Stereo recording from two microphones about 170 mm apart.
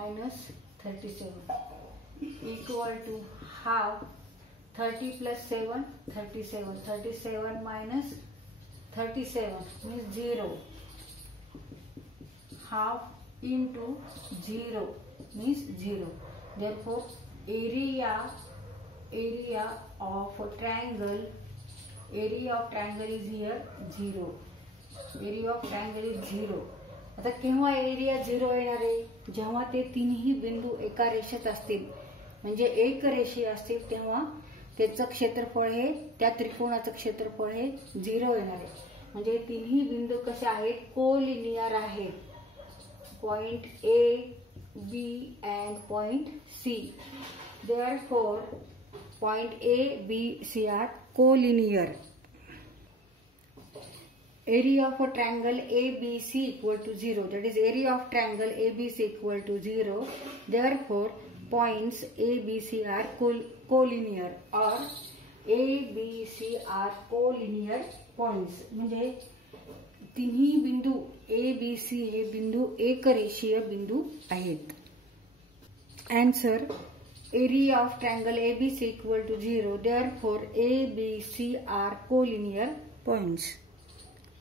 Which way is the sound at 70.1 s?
55° right (ahead or behind).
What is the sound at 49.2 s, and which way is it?
A woman's voice, 45° right (ahead or behind).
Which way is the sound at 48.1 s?
15° right (ahead or behind).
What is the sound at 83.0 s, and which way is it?
Speech, 70° right (ahead or behind).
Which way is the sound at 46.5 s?
30° right (ahead or behind).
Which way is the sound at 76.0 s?
60° right (ahead or behind).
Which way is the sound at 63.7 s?
50° right (ahead or behind).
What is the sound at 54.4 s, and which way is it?
A woman's voice, 50° right (ahead or behind).